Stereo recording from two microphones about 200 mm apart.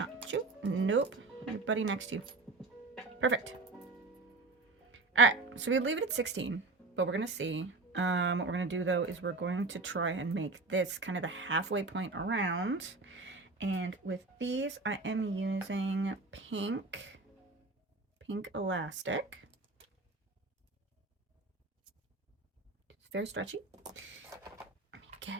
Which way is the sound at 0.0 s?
70° right (ahead or behind).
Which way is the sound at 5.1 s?
70° right (ahead or behind).